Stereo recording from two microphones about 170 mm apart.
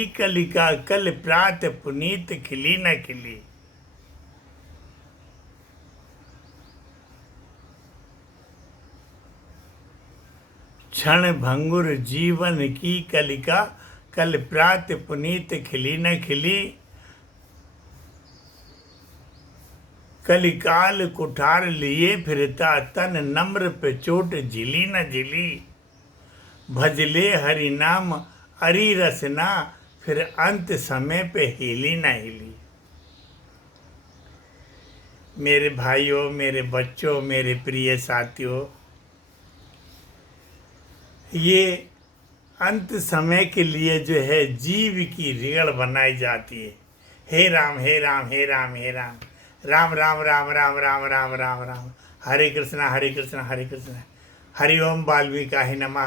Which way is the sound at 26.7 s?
10° left (ahead or behind).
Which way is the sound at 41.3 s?
20° left (ahead or behind).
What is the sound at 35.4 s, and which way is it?
Speech, 15° left (ahead or behind).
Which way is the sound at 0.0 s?
10° left (ahead or behind).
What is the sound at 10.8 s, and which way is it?
Speech, 10° left (ahead or behind).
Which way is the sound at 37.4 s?
15° left (ahead or behind).